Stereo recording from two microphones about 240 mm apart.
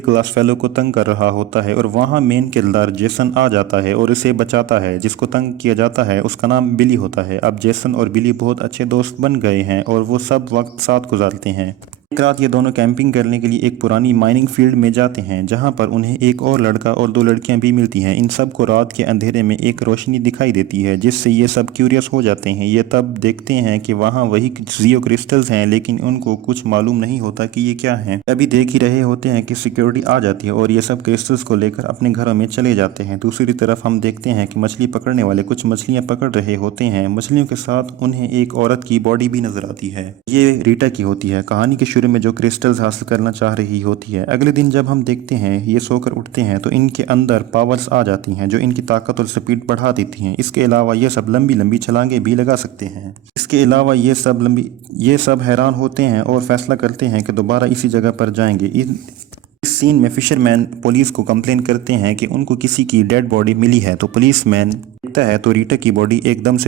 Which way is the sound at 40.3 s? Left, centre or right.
Right.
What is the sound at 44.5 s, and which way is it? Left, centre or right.
Speech, right.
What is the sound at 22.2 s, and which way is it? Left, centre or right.
Speech, right.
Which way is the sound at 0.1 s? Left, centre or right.
Right.